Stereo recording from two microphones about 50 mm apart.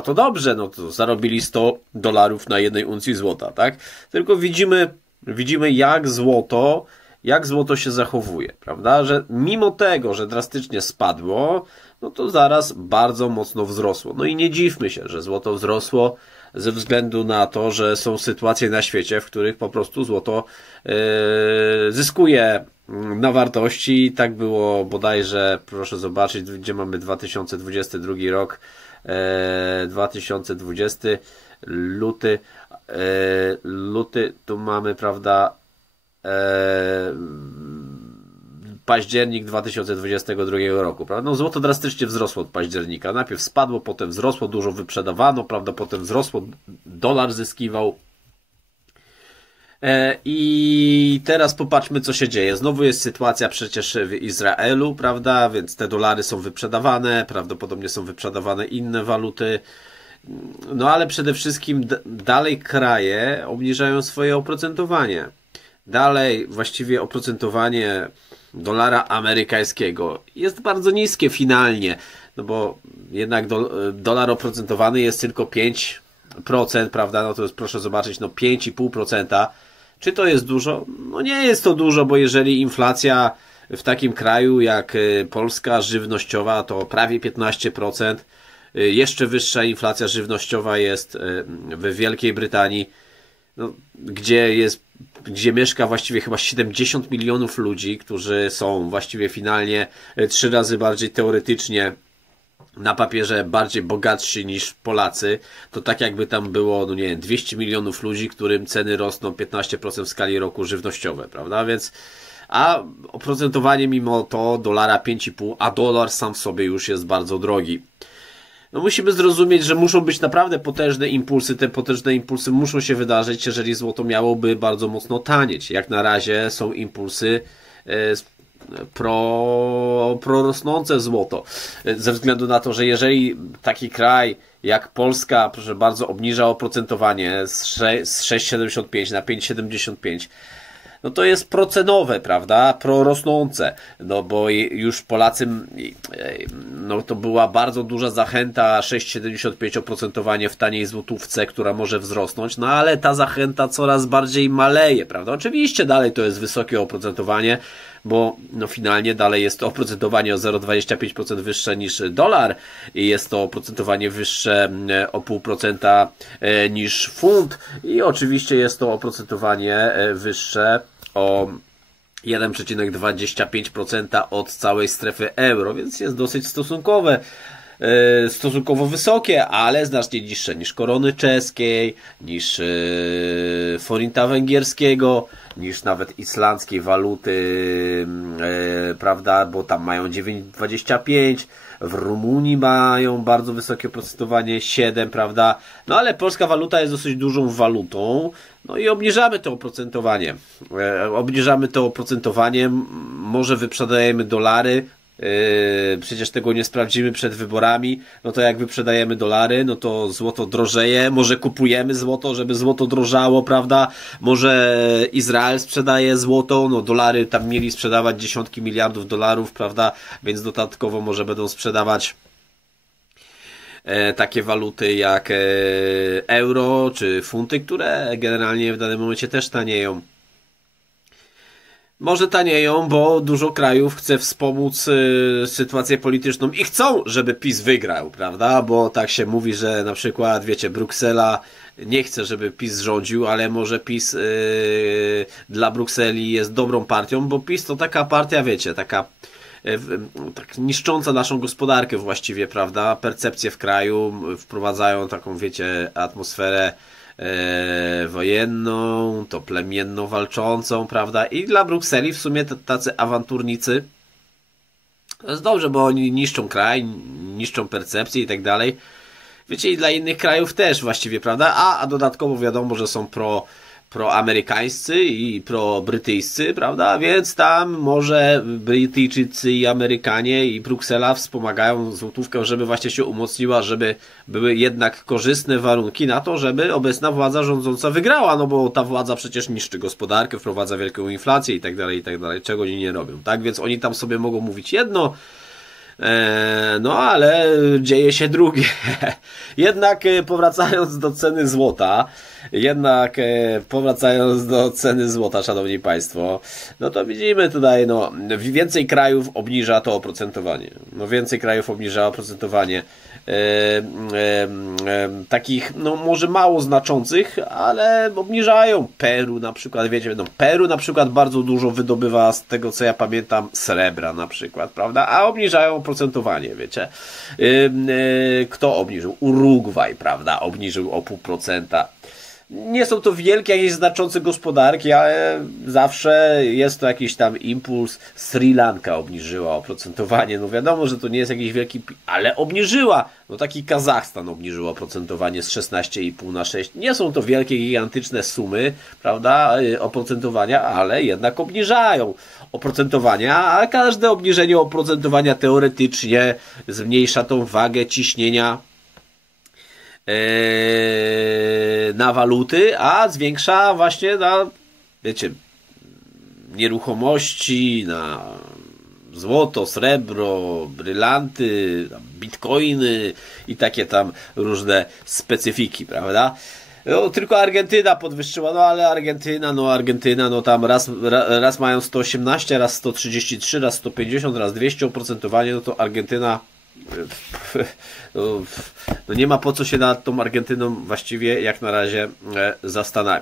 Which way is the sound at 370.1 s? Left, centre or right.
Centre.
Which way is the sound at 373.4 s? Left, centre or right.
Centre.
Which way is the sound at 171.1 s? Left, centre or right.
Centre.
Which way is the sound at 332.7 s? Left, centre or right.
Centre.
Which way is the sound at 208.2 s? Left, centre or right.
Centre.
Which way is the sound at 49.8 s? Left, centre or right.
Centre.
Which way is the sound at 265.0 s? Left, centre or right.
Centre.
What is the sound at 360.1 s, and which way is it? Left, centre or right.
Speech, centre.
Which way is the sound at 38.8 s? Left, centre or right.
Centre.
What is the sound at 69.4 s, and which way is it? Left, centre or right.
Speech, centre.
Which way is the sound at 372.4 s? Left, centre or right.
Centre.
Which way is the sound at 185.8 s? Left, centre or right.
Left.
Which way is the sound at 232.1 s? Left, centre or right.
Centre.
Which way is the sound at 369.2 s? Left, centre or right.
Centre.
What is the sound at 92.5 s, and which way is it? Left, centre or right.
Speech, centre.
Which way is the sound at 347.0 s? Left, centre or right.
Centre.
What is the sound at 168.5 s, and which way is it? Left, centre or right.
Speech, left.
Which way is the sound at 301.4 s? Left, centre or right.
Centre.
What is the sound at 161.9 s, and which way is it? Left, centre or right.
Speech, centre.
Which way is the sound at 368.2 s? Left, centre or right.
Centre.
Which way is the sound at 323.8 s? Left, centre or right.
Centre.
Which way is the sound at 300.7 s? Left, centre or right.
Centre.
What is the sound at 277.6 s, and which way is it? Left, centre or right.
Speech, centre.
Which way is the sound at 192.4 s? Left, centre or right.
Left.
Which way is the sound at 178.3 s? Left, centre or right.
Centre.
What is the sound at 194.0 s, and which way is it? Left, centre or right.
Speech, centre.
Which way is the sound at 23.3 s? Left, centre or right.
Centre.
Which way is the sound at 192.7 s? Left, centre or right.
Left.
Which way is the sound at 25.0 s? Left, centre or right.
Centre.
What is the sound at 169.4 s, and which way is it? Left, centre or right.
Speech, left.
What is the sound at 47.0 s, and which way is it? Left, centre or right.
Speech, centre.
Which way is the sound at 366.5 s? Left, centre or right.
Centre.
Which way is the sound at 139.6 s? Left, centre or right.
Centre.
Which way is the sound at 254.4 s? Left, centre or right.
Centre.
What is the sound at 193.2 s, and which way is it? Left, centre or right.
Mantra, left.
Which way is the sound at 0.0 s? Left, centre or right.
Centre.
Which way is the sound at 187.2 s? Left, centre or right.
Left.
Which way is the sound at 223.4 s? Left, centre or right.
Centre.